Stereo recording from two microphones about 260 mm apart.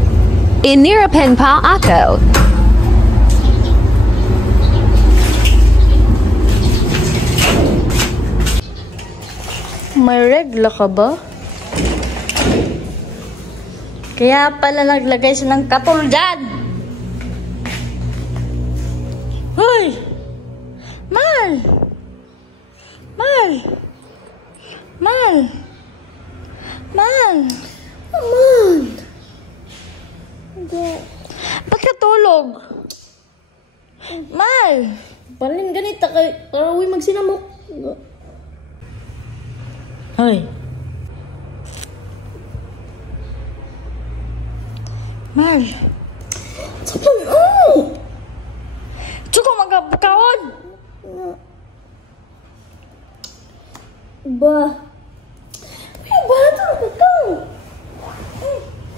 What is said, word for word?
Inirapin pa ako. May regla ka ba? Kaya pala naglagay siya ng katol dyan. Hoy! Mal! Mal! Mal! Mal! Mal! Ba't ka tulog? Mal! Paling ganita kay para uwi magsinamok. Hoy! Mal! Tsukong oh! Tsukong magkakaon! Ba? Ay, ba? Ito! Ito!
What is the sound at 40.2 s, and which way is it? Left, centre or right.
Speech, left.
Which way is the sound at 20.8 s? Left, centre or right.
Left.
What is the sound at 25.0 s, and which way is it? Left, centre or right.
A woman's voice, left.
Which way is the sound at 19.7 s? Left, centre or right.
Left.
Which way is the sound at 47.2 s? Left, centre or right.
Centre.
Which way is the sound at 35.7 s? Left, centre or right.
Left.